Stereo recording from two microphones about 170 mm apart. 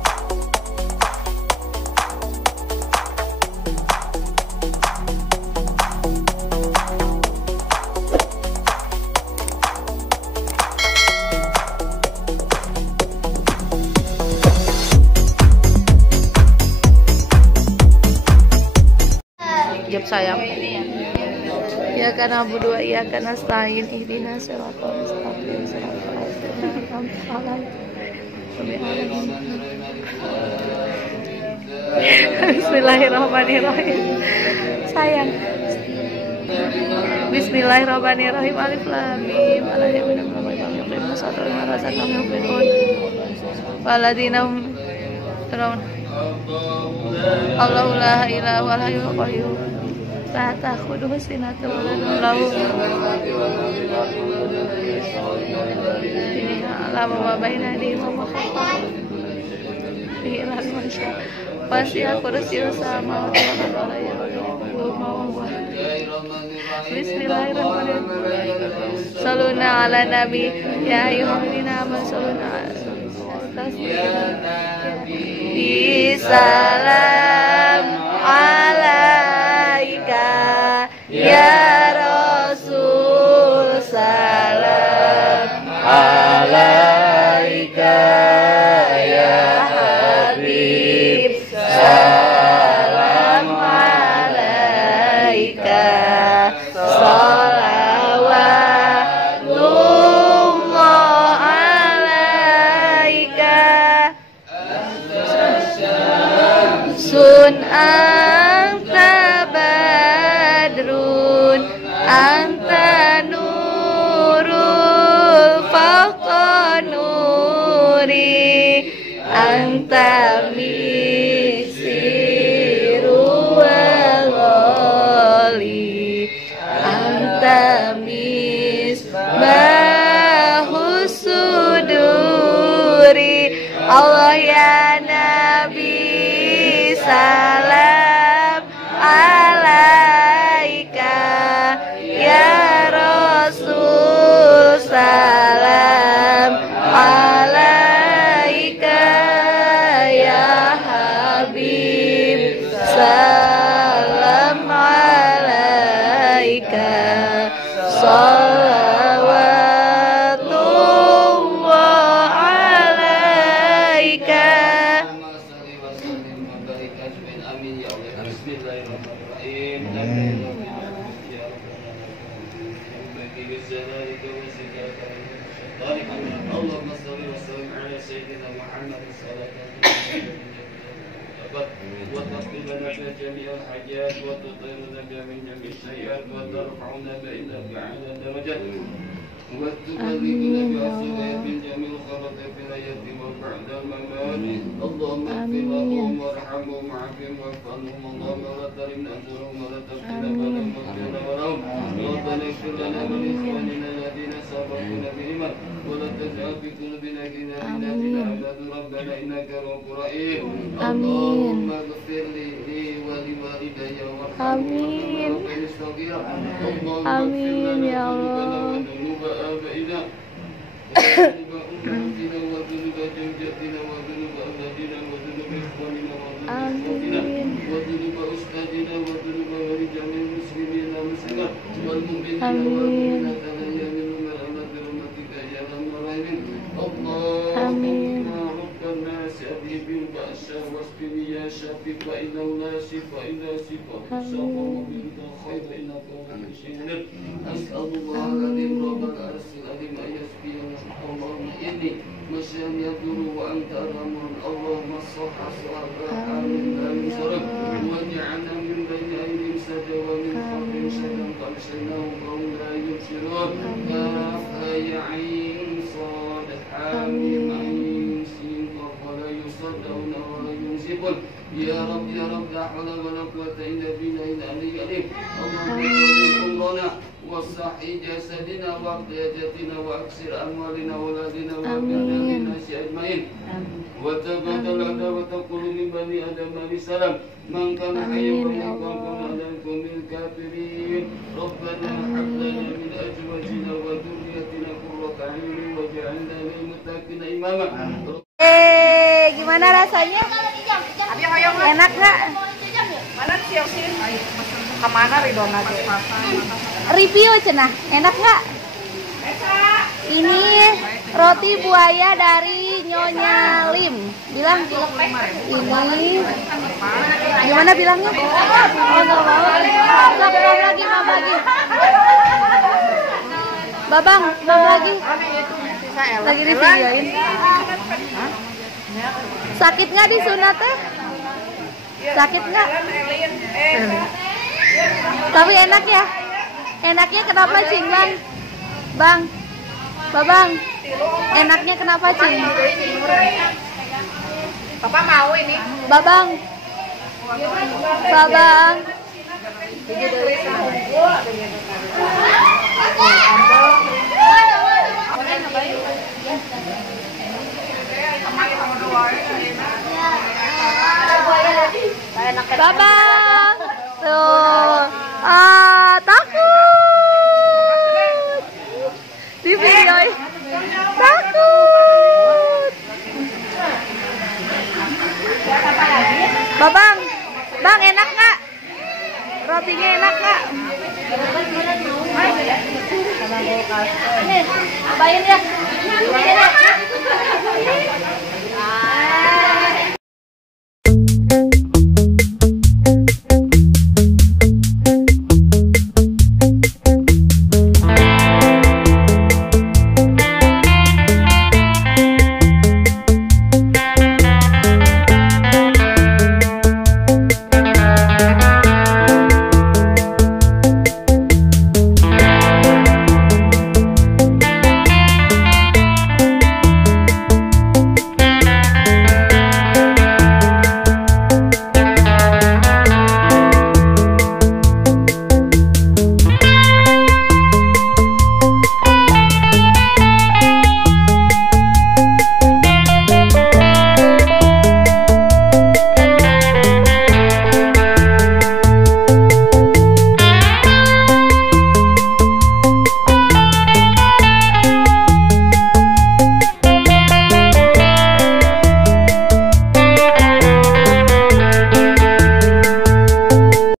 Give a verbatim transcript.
Jawab sayang. Ya karena berdua ya karena stain ihdina siratal mustaqim siratal ladzina Bismillahirrahmanirrahim. Sayang. Bismillahirrahmanirrahim. Alif lam mim. Allahu la ilaha wa la ilaha qayyum. La ta'khudhuhu sinatun wa la nawm. Ini alam wa baina di wa khalaq. Ila masya. Wasi'a kursiyyus samawati wal ardi wa huwa. Bismillahirrahmanirrahim. Saluna ala nabi ya ayyuhalladzina amanu saluna Salam alaika ya Rasul, salam alaika ya Habib, salam alaika salawatullah alaika sun anta badrun anta nurul fawqa nuri anta misiru wal ghali anta misbahus suduri. Allah ya Nabi salam alaika ya Rasul, salam alaika ya Habib, salam alaika salawatullah alaika. Allahumma shalli wa sallim ala sayyidina Muhammad wa taqabbal lana jami'al hajat wa tutirna min jami'is sayyi'at wa tarfa'una ila a'la darajat wa tuballighuna bi asma'i min jami'il khawatif ayati wa ba'da mamati. Allahumma ighfir lahum warhamhum wa'afihim wa'afihim Allahumma la tarimna anzurhum wa la taftina balam maghfirna wa lahum Rabbana ighfir lana wa li ikhwanina alladhina sabaquna bil iman wa la taj'al fi qulubina ghillan lil ladzina amanu rabbana innaka ra'ufur rahim. Allahumma ighfir li wa li walidayya warhamhum amin ya Allah. آبائنا وذنوب أمهاتنا وذنوب زوجاتنا وذنوب أولادنا وذنوب إخواننا وذنوب أخواتنا وذنوب أستاذنا وذنوب رجال المسلمين والمسلمات والمؤمنين والمؤمنات الأحياء منهم والأموات برحمتك يا أرحم الراحمين. اللهم ربنا أذهب البأس واشفني يا شافي فإنه لا شفاء إلا شفاء شفاء منك خير إنك Nas'alullah al-azim rabbana al-azim an yasbiyana Allahumma inni masyan yaduru wa anta arhamur Allahumma sahha sahha amin amin sarab wa ja'alna min bayni aydihim sada wa min khalfihim sadan qad saynahu qawm la yubsirun kaf ya ayn sad hamim ayn sin wa la yusadduna wa la yunzibun ya rab ya rab la hawla wa la quwwata illa billahi al-aliyyil azim Allahumma وصحي جسدنا وقيادتنا وأكسر أموالنا وولادنا وأبنائنا للناس أجمعين وتبادل عداوة قلوب بني آدم عليه السلام من كان حيا ومن عليكم بالكافرين ربنا هب لنا من أزواجنا وذريتنا قرة أعين واجعلنا للمتقين إماما. Eh, gimana rasanya? Enak nggak? Mana Ciosin? Kemana Ridona? Review cenah, enak nggak? Ini roti buaya dari Nyonya Lim. Bilang ini gimana bilangnya? Oh nggak mau. Belum lagi, belum lagi. Babang, belum lagi. Lagi di videoin. Sakit nggak disunat teh? Sakit nggak? Tapi enak ya? Enaknya kenapa Cing Bang? Bang, Babang, enaknya kenapa Cing? Papa mau ini. Babang, Babang. Babang, tuh, ah takut, di video takut. Babang, Bang enak nggak? Rotinya enak nggak? Abain ya.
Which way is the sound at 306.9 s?
20° right (ahead or behind).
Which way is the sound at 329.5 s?
20° right (ahead or behind).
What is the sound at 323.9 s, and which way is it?
A child's voice, 25° right (ahead or behind).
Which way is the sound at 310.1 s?
15° right (ahead or behind).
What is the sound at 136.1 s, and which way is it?
Music, 5° right (ahead or behind).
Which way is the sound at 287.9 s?
10° left (ahead or behind).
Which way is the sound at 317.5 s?
20° right (ahead or behind).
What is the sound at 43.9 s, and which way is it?
Speech, 5° left (ahead or behind).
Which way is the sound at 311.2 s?
20° right (ahead or behind).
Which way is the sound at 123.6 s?
10° left (ahead or behind).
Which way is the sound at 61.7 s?
5° left (ahead or behind).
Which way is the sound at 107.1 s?
5° left (ahead or behind).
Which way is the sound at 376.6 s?
15° right (ahead or behind).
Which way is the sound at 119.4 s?
Centre (ahead or behind).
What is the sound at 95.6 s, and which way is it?
Mantra, 5° right (ahead or behind).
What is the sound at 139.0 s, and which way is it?
Child singing, 5° right (ahead or behind).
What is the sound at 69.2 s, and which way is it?
Speech, 5° left (ahead or behind).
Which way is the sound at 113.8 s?
Centre (ahead or behind).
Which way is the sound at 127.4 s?
Centre (ahead or behind).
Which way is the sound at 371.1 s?
15° right (ahead or behind).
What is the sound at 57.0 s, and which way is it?
Speech, 5° left (ahead or behind).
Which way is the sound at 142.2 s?
Centre (ahead or behind).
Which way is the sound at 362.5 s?
35° right (ahead or behind).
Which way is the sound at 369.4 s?
20° right (ahead or behind).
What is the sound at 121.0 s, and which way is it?
Chant, centre (ahead or behind).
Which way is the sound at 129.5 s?
Centre (ahead or behind).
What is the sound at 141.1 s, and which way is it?
Music, centre (ahead or behind).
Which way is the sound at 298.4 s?
15° right (ahead or behind).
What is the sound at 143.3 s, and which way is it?
Mantra, centre (ahead or behind).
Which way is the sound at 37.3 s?
10° right (ahead or behind).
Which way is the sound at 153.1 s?
5° right (ahead or behind).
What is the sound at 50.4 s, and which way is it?
Speech, 5° left (ahead or behind).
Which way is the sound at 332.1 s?
20° right (ahead or behind).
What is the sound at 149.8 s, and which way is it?
Carnatic music, 5° left (ahead or behind).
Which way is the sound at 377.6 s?
15° right (ahead or behind).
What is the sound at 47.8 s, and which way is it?
Speech, 5° left (ahead or behind).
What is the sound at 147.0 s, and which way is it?
Child singing, 5° right (ahead or behind).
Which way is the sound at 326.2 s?
20° right (ahead or behind).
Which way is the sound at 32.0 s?
10° right (ahead or behind).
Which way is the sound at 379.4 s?
15° right (ahead or behind).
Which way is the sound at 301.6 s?
20° right (ahead or behind).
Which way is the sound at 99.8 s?
5° right (ahead or behind).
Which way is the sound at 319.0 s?
25° right (ahead or behind).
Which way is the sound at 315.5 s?
20° right (ahead or behind).